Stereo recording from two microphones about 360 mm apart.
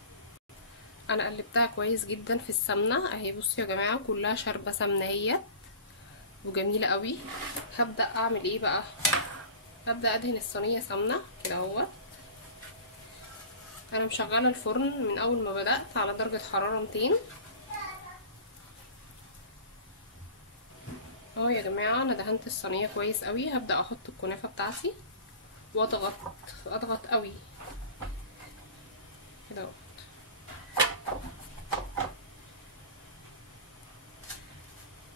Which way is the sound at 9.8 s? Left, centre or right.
Left.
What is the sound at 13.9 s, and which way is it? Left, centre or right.
A woman's voice, left.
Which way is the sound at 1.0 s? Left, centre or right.
Left.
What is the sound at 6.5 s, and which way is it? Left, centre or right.
Speech, left.